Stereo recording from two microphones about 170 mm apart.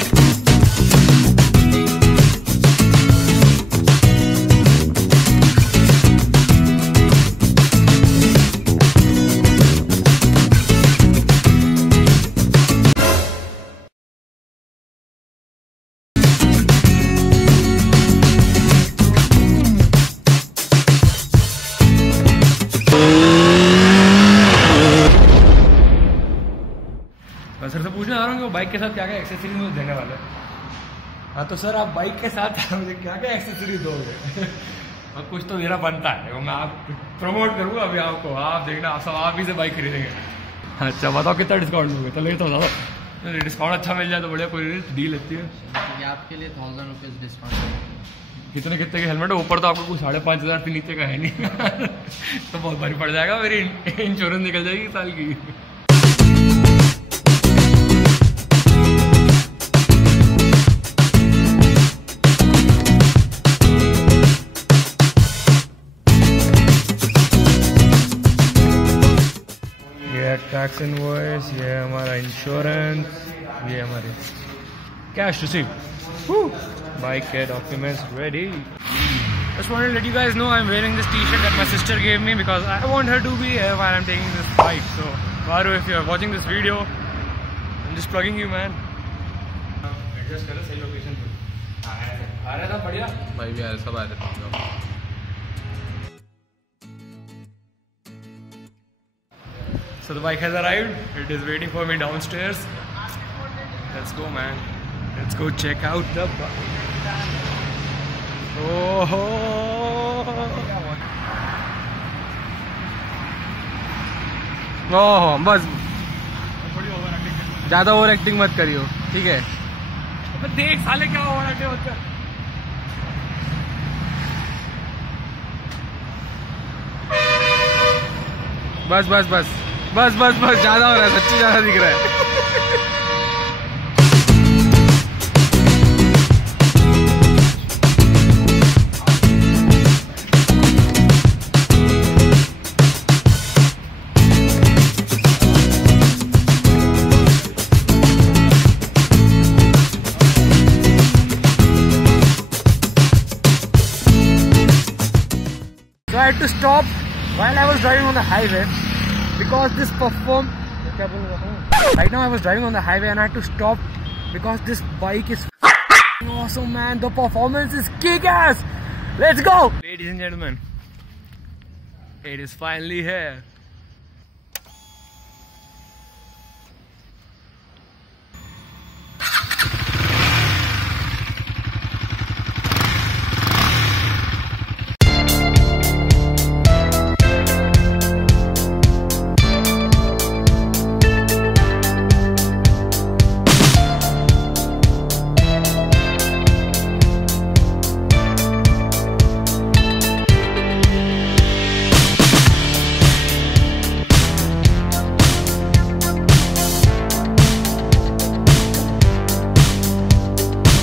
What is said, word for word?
मैं सर से पूछने आ रहा हूँ कि वो बाइक के साथ क्या क्या एक्सेसरीज मुझे देने वाले हैं। हाँ तो सर आप बाइक के साथ मुझे क्या क्या एक्सेसरीज दोगे? और कुछ तो मेरा बनता है, वो मैं आप प्रमोट करूँगा अभी आपको, आप देखना आप सब आप ही से बाइक खरीदेंगे। अच्छा बताओ कितना डिस्काउंट दोगे? चलो ये तो बताओ, डिस्काउंट अच्छा मिल जाए तो बढ़िया, कोई डील अच्छी है आपके लिए। Thousand rupees discount. कितने कितने के हेलमेट? ऊपर तो आपको कुछ साढ़े पाँच हज़ार से नीचे का है नहीं तो बहुत भारी पड़ जाएगा, मेरी इंश्योरेंस निकल जाएगी साल की। टैक्स इनवॉइस, ये हमारा इंश्योरेंस, ये हमारी कैश रिसीप्ट, बाइक के documents ready. Just wanted to let you guys know I'm wearing this t-shirt that my sister gave me because I want her to be here while I'm taking this bike. So Varu, if you're watching this video, I'm just plugging you, man. Adjust करो सही location पे। आ रहा था बढ़िया भाई भी आ रहा, सब आ रहे थे। So the bike has arrived. It is waiting for me downstairs. Let's go, man. Let's go check out the bike. Oh, oh, बस ज्यादा ओवर एक्टिंग मत करियो, ठीक है? देख साले क्या ओवर एक्टिंग मत कर। बस बस बस बस बस बस ज्यादा हो रहा है, सच्ची ज्यादा दिख रहा है। So I had to stop while I was driving on the highway because this perform. Right now I was driving on the highway and I had to stop because this bike is awesome, man. The performance is kick-ass. Let's go, ladies and gentlemen. It is finally here.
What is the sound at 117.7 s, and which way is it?
Speech, 20° right (ahead or behind).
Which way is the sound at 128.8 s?
15° right (ahead or behind).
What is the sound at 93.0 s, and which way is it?
Speech, centre (ahead or behind).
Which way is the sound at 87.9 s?
5° left (ahead or behind).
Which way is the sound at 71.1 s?
15° right (ahead or behind).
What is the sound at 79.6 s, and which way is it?
Speech, 10° left (ahead or behind).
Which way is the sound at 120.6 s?
10° right (ahead or behind).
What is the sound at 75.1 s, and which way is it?
Speech, 5° right (ahead or behind).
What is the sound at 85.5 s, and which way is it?
Speech, 10° left (ahead or behind).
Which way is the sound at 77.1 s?
5° right (ahead or behind).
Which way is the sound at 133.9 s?
Centre (ahead or behind).